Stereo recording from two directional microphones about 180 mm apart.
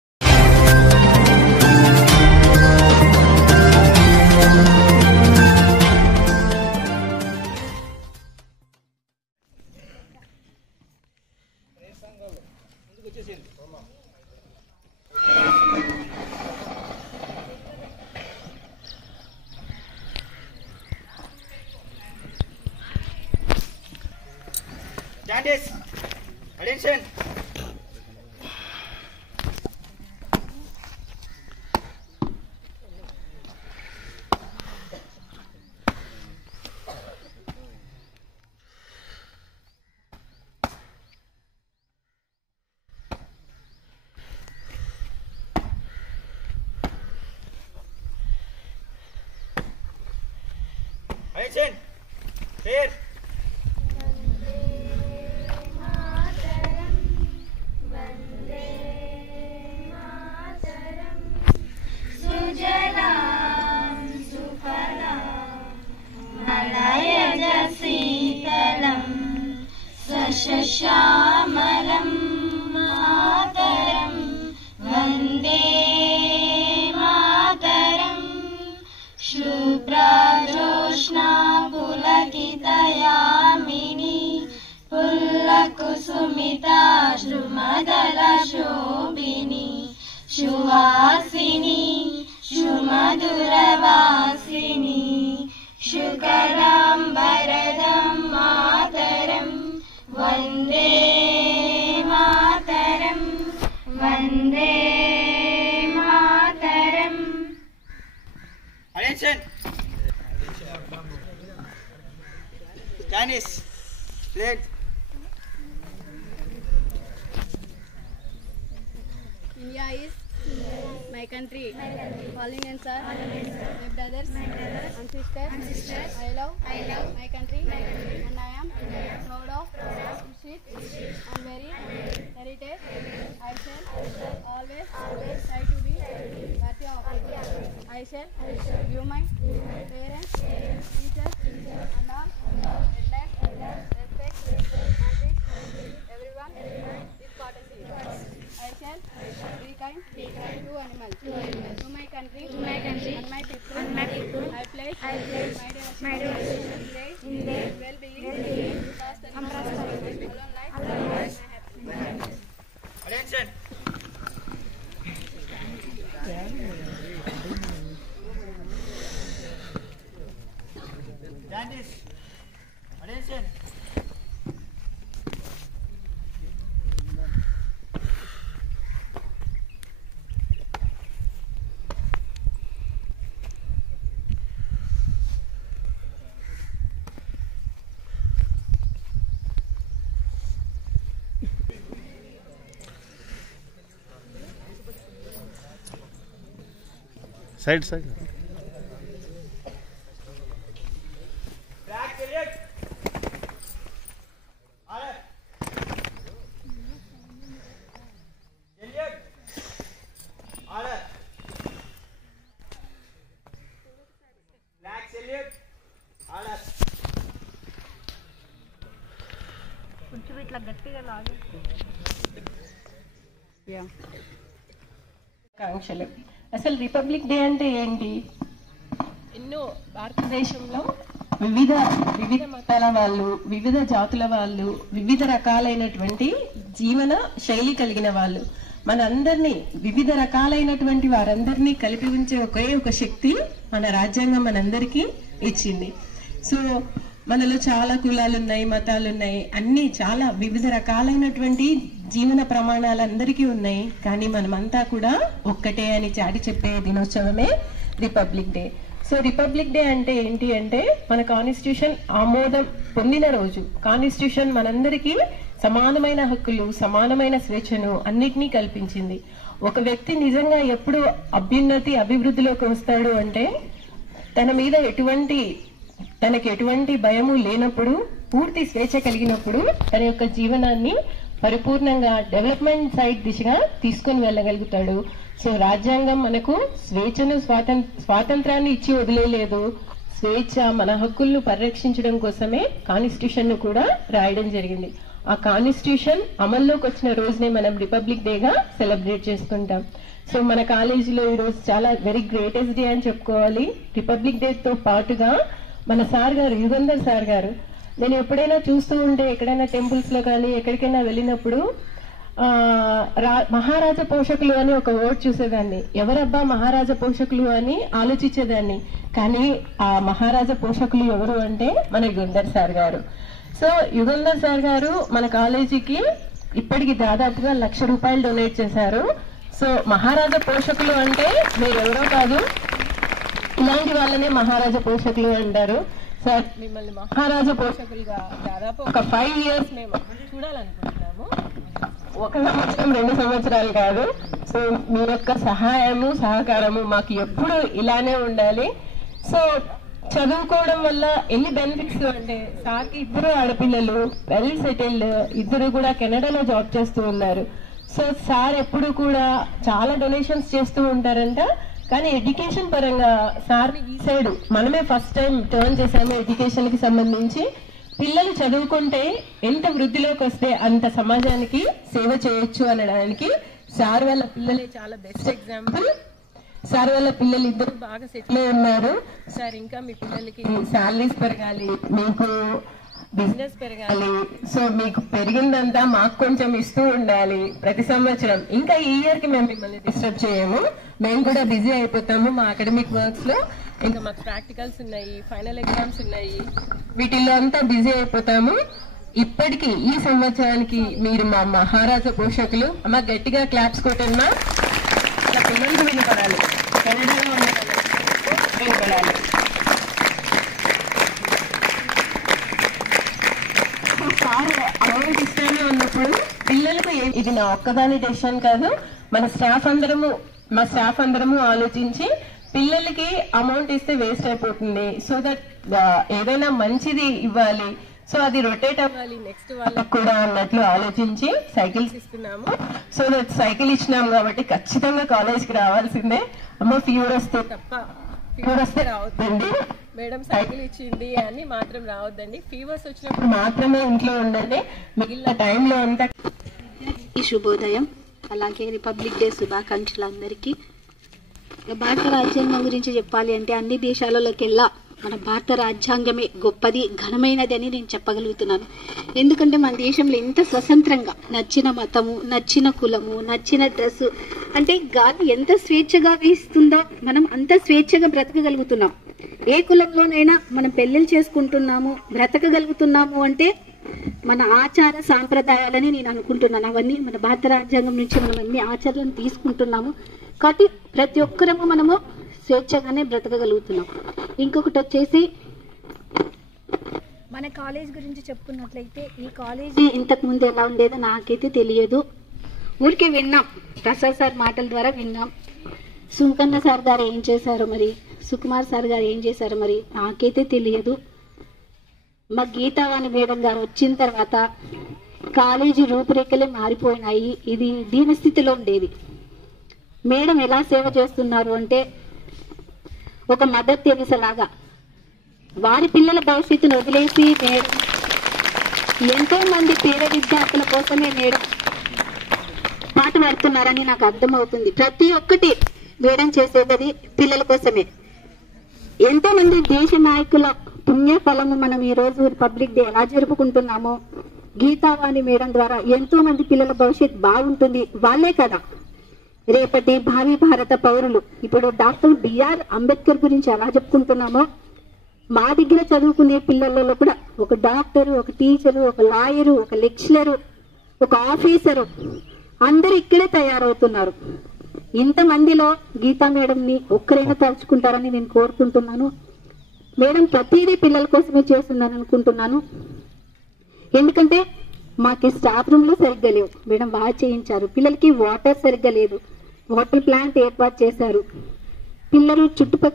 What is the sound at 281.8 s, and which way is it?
Speech, 45° left (ahead or behind).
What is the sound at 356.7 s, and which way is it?
Speech, 35° left (ahead or behind).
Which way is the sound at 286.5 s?
35° left (ahead or behind).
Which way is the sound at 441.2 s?
25° right (ahead or behind).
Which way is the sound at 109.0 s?
65° right (ahead or behind).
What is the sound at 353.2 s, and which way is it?
Speech, 10° left (ahead or behind).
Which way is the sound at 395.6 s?
60° left (ahead or behind).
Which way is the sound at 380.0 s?
60° left (ahead or behind).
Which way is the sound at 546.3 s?
15° left (ahead or behind).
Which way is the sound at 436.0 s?
30° left (ahead or behind).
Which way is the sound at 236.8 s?
55° left (ahead or behind).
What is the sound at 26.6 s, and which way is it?
Speech, 50° right (ahead or behind).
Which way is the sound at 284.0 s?
45° left (ahead or behind).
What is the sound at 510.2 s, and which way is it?
A woman's voice, 35° left (ahead or behind).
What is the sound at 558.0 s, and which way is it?
A woman's voice, 15° left (ahead or behind).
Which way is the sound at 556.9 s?
35° left (ahead or behind).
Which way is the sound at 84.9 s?
30° right (ahead or behind).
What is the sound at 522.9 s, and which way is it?
Speech, 40° left (ahead or behind).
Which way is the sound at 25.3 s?
45° right (ahead or behind).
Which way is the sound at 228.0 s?
30° left (ahead or behind).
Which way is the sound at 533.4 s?
30° left (ahead or behind).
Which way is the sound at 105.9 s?
65° right (ahead or behind).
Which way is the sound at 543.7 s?
35° left (ahead or behind).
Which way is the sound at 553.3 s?
20° left (ahead or behind).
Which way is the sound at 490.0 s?
35° left (ahead or behind).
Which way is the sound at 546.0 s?
30° left (ahead or behind).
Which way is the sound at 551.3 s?
15° left (ahead or behind).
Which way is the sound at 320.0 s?
35° left (ahead or behind).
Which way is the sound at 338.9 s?
10° left (ahead or behind).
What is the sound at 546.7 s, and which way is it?
Speech, 30° left (ahead or behind).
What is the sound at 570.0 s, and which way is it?
Speech, 30° left (ahead or behind).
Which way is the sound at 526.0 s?
45° left (ahead or behind).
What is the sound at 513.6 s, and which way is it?
A woman's voice, 30° left (ahead or behind).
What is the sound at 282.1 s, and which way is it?
Speech, 30° left (ahead or behind).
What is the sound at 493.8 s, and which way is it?
A woman's voice, 30° left (ahead or behind).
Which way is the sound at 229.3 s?
5° left (ahead or behind).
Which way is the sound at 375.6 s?
60° left (ahead or behind).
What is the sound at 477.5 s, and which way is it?
A woman's voice, 40° left (ahead or behind).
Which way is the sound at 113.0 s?
35° right (ahead or behind).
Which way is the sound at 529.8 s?
35° left (ahead or behind).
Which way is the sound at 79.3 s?
30° right (ahead or behind).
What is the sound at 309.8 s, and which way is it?
A woman's voice, 35° left (ahead or behind).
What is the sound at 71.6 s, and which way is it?
Music, 30° right (ahead or behind).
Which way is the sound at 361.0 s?
40° left (ahead or behind).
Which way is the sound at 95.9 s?
10° right (ahead or behind).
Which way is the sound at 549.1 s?
15° left (ahead or behind).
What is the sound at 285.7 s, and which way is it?
Speech, 45° left (ahead or behind).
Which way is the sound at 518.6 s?
20° right (ahead or behind).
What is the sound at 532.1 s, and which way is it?
Speech, 30° left (ahead or behind).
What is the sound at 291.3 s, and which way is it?
A woman's voice, 25° left (ahead or behind).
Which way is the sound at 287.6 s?
50° left (ahead or behind).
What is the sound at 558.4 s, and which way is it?
A woman's voice, 25° left (ahead or behind).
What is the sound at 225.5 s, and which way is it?
A woman's voice, 35° left (ahead or behind).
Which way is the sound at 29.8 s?
20° right (ahead or behind).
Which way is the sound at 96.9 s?
20° right (ahead or behind).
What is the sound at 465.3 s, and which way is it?
A woman's voice, 45° left (ahead or behind).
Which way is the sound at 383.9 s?
45° left (ahead or behind).